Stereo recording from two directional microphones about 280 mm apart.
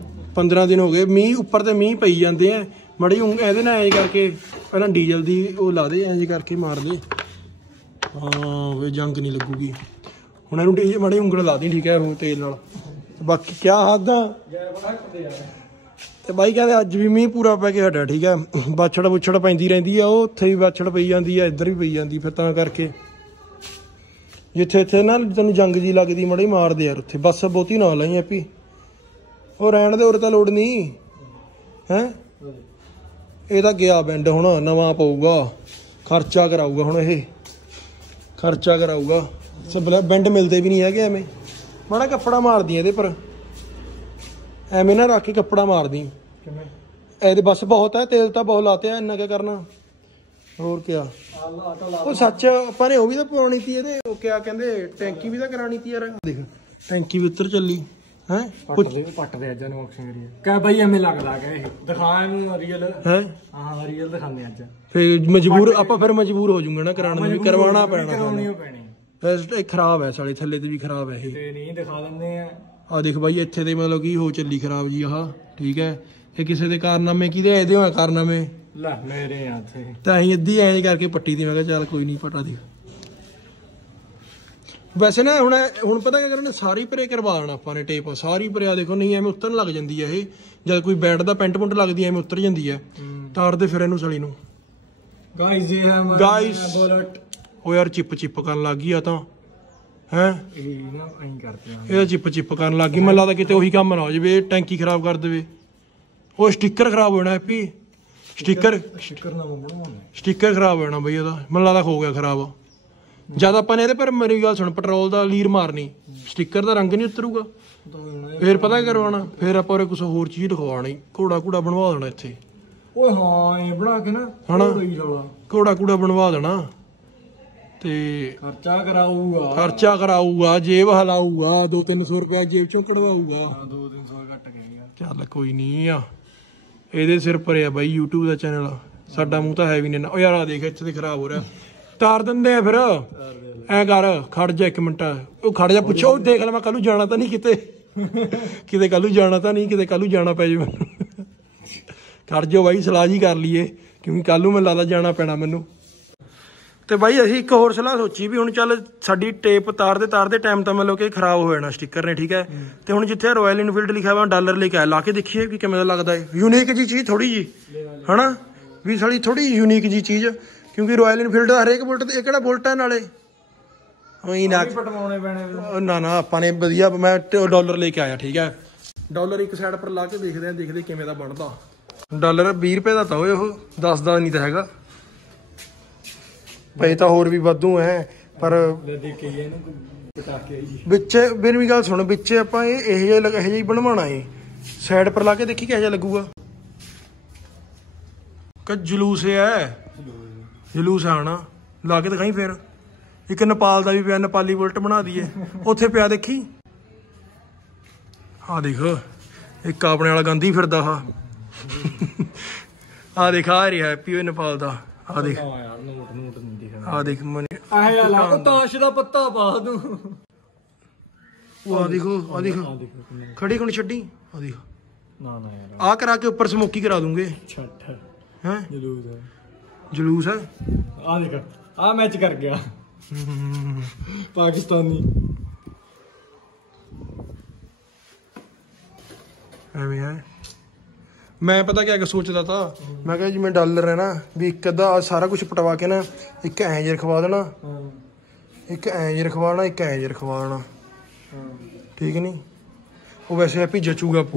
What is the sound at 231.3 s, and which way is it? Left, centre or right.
A man's voice, left.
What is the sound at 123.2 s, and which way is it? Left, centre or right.
A man's voice, left.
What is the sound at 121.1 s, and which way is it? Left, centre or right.
A man's voice, centre.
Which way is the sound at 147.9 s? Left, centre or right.
Left.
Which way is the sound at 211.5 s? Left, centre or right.
Centre.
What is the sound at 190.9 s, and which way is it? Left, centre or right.
Speech, centre.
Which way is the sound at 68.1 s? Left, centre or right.
Centre.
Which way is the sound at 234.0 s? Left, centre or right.
Centre.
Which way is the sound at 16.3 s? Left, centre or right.
Left.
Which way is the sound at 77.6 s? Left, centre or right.
Centre.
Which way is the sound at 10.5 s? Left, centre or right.
Centre.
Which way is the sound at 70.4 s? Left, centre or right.
Left.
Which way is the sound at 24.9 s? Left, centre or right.
Left.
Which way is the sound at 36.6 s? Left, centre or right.
Left.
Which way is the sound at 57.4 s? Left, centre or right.
Left.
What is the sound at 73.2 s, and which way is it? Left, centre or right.
A man's voice, centre.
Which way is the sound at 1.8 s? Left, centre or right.
Centre.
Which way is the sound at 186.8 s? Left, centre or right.
Centre.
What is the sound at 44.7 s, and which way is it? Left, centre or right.
A man's voice, left.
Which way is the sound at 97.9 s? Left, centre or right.
Centre.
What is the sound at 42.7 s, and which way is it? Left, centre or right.
A man's voice, left.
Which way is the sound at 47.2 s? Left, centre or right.
Left.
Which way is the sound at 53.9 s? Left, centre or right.
Centre.